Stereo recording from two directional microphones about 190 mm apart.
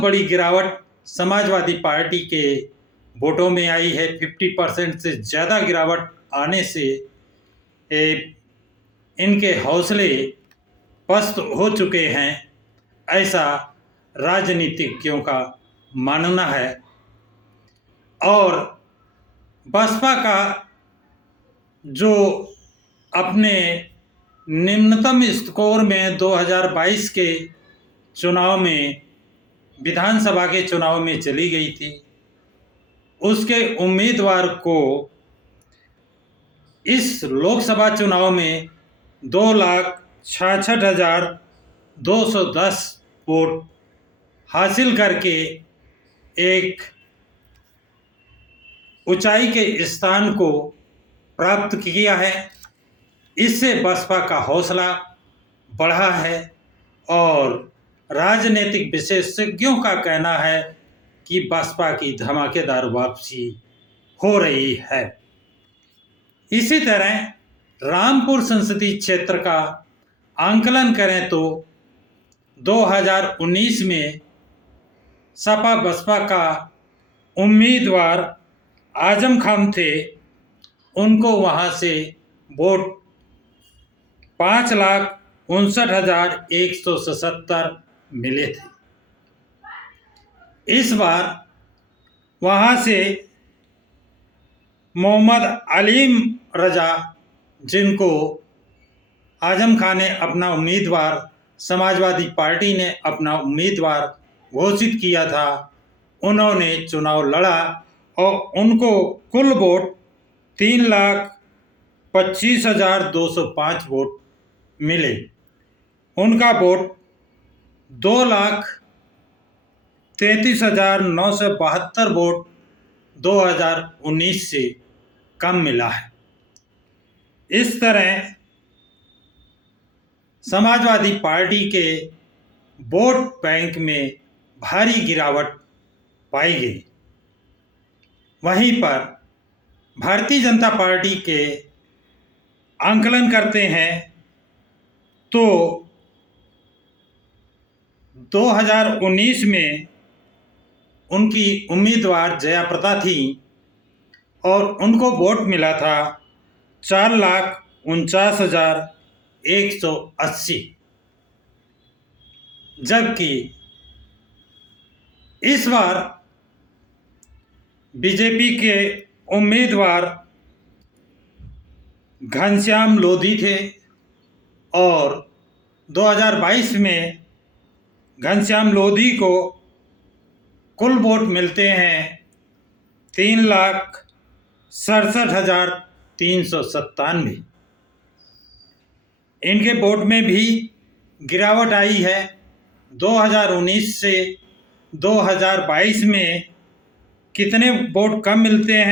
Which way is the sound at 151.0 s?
15° left (ahead or behind).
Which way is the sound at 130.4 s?
15° left (ahead or behind).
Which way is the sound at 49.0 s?
15° left (ahead or behind).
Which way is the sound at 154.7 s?
20° left (ahead or behind).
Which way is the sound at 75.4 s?
15° left (ahead or behind).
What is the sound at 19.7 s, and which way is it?
Speech, 15° left (ahead or behind).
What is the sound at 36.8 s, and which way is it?
A man's voice, 15° left (ahead or behind).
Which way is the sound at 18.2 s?
15° left (ahead or behind).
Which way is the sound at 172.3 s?
10° left (ahead or behind).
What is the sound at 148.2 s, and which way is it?
A man's voice, 15° left (ahead or behind).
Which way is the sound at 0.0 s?
15° left (ahead or behind).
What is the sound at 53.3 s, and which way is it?
A man's voice, 15° left (ahead or behind).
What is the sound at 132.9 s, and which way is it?
A man's voice, 15° left (ahead or behind).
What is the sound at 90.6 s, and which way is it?
Speech, 15° left (ahead or behind).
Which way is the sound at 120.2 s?
10° left (ahead or behind).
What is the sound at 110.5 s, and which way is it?
A man's voice, 10° left (ahead or behind).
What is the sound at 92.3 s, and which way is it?
Speech, 15° left (ahead or behind).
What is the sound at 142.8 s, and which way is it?
A man's voice, 10° left (ahead or behind).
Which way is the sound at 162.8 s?
15° left (ahead or behind).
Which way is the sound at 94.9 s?
15° left (ahead or behind).